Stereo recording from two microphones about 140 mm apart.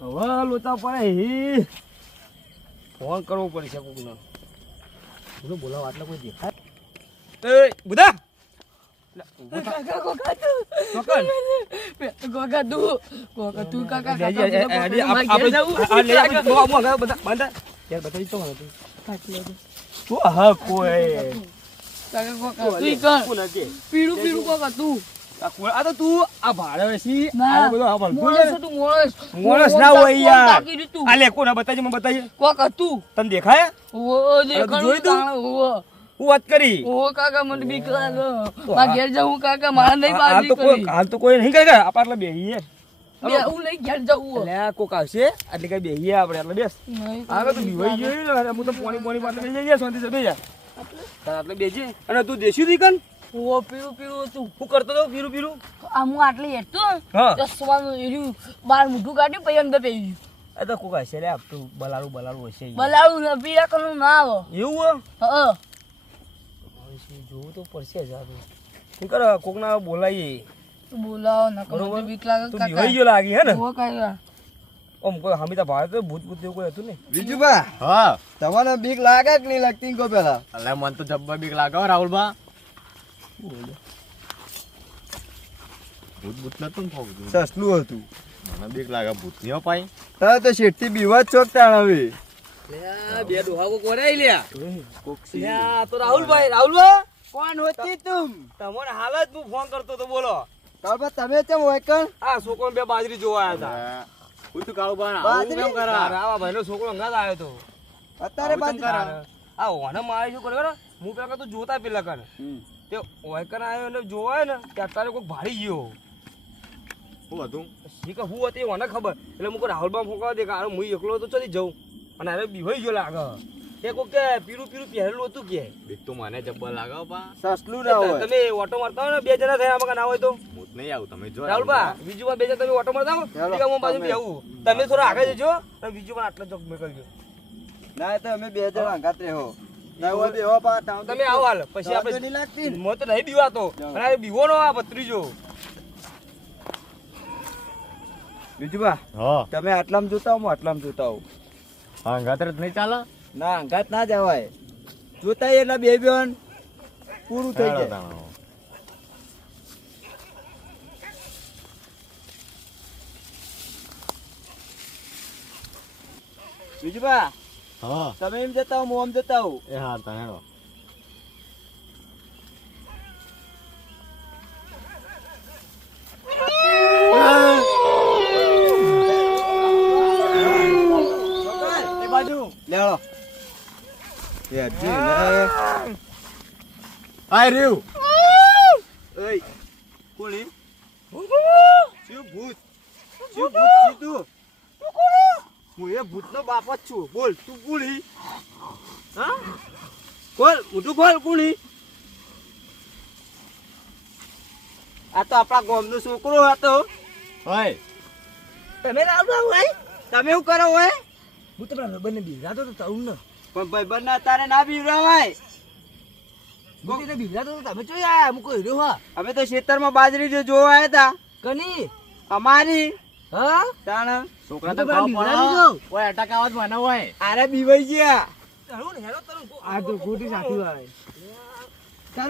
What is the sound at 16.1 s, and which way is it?
Speech, 10° left (ahead or behind).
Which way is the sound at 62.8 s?
Centre (ahead or behind).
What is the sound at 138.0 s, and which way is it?
Speech, 15° left (ahead or behind).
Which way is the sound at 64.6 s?
15° left (ahead or behind).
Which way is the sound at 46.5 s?
Centre (ahead or behind).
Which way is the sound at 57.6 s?
5° right (ahead or behind).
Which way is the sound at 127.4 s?
15° left (ahead or behind).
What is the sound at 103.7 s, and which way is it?
Speech, 15° left (ahead or behind).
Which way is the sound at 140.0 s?
20° left (ahead or behind).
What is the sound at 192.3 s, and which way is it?
Speech, 50° left (ahead or behind).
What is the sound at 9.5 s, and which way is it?
Speech, 10° left (ahead or behind).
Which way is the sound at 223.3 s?
35° left (ahead or behind).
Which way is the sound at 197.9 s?
40° left (ahead or behind).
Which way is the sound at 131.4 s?
10° right (ahead or behind).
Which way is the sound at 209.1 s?
45° left (ahead or behind).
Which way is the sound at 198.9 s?
25° left (ahead or behind).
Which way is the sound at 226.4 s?
25° left (ahead or behind).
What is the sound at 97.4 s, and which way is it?
Speech, 30° left (ahead or behind).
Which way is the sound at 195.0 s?
20° left (ahead or behind).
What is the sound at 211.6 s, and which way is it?
Speech, 35° left (ahead or behind).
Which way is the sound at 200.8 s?
35° left (ahead or behind).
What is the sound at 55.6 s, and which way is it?
Speech, 20° right (ahead or behind).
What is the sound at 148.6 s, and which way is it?
Speech, 10° left (ahead or behind).